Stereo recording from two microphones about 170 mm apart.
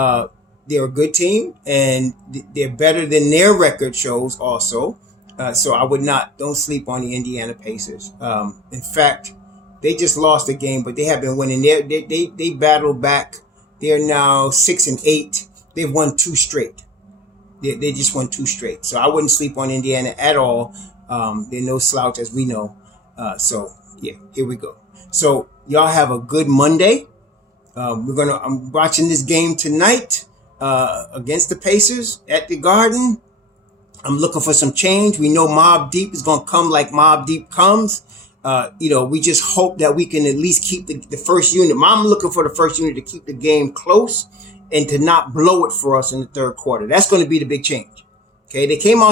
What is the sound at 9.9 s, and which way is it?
Speech, 20° right (ahead or behind).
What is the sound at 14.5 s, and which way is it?
Speech, 20° right (ahead or behind).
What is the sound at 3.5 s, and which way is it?
Speech, 15° right (ahead or behind).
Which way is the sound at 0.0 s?
10° right (ahead or behind).